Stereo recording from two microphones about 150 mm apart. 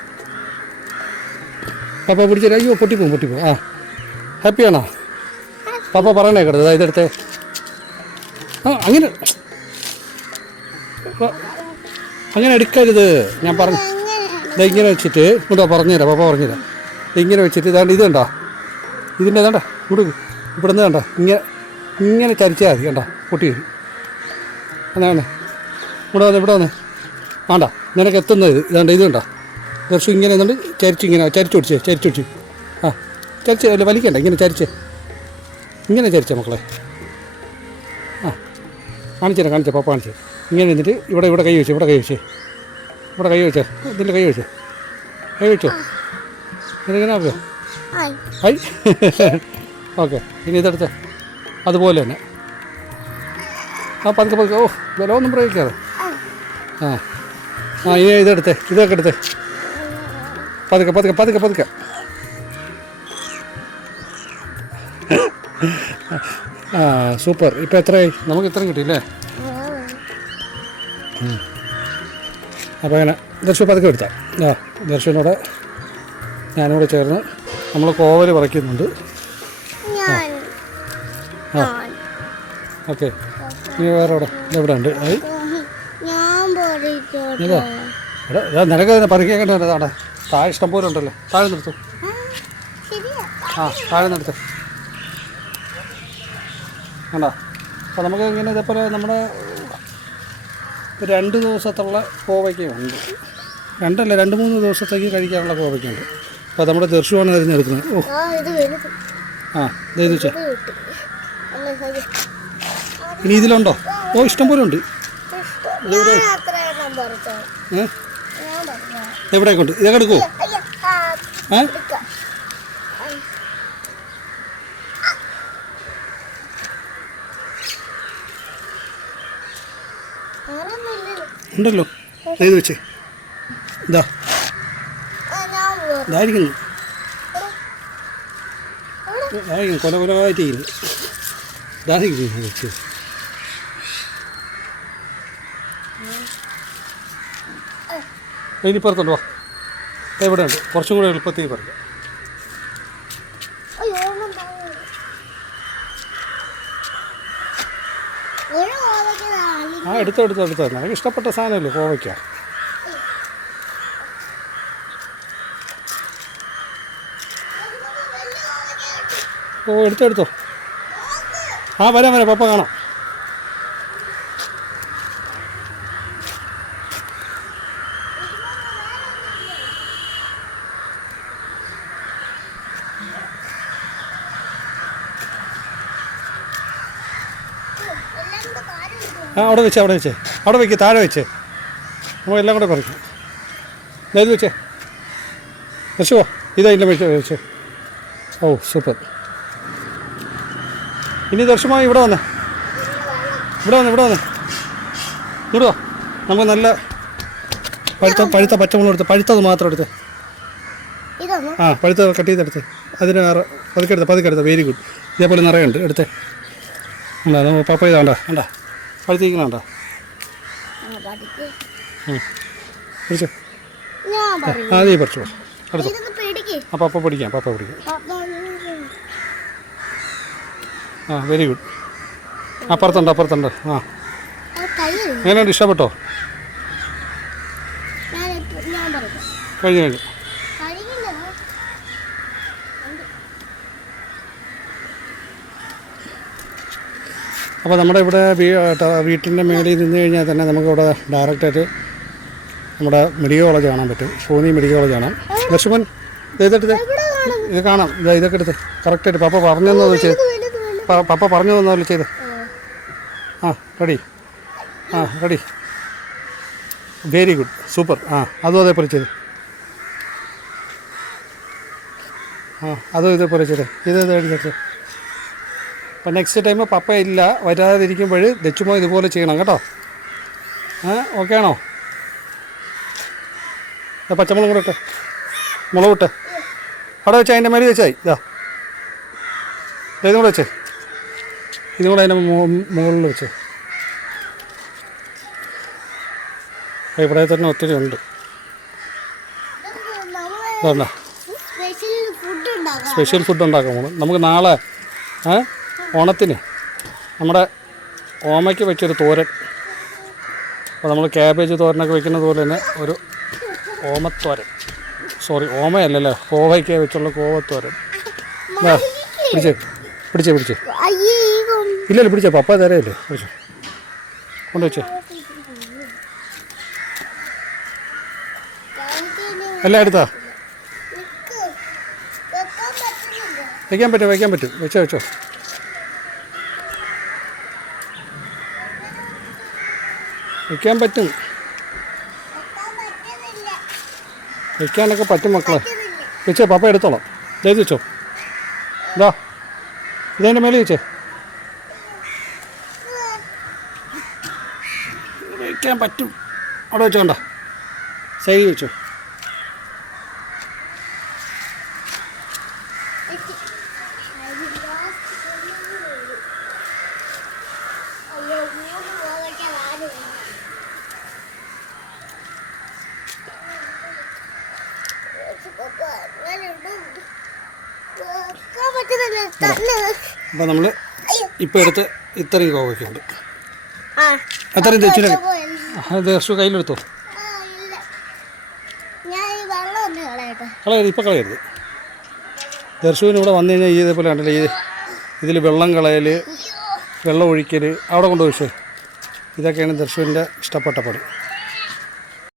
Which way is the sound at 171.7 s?
40° right (ahead or behind).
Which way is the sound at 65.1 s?
60° right (ahead or behind).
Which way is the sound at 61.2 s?
65° right (ahead or behind).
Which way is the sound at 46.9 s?
45° right (ahead or behind).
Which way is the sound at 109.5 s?
45° right (ahead or behind).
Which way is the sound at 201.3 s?
45° right (ahead or behind).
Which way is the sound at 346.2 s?
40° right (ahead or behind).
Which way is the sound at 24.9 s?
30° right (ahead or behind).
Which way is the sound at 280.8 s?
50° right (ahead or behind).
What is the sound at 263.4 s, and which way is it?
Speech, 70° right (ahead or behind).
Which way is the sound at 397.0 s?
65° right (ahead or behind).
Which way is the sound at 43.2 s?
40° right (ahead or behind).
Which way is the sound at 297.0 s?
70° right (ahead or behind).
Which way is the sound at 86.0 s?
50° left (ahead or behind).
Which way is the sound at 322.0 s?
70° right (ahead or behind).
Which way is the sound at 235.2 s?
50° right (ahead or behind).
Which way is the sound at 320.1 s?
90° right.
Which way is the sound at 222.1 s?
55° right (ahead or behind).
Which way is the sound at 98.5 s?
45° right (ahead or behind).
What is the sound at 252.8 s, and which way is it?
Speech, 60° right (ahead or behind).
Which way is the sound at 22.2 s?
20° right (ahead or behind).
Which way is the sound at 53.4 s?
5° left (ahead or behind).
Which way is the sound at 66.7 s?
70° right (ahead or behind).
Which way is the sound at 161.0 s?
30° right (ahead or behind).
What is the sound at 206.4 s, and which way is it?
Speech, 55° right (ahead or behind).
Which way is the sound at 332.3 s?
60° left (ahead or behind).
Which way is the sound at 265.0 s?
70° right (ahead or behind).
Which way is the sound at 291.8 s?
70° right (ahead or behind).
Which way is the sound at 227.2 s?
50° right (ahead or behind).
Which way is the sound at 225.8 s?
15° left (ahead or behind).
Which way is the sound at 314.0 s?
45° right (ahead or behind).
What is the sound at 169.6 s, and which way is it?
Speech, 40° right (ahead or behind).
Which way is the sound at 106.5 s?
45° right (ahead or behind).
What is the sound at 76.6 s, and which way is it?
Speech, 70° right (ahead or behind).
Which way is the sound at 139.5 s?
50° right (ahead or behind).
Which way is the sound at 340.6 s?
40° right (ahead or behind).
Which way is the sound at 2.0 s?
65° right (ahead or behind).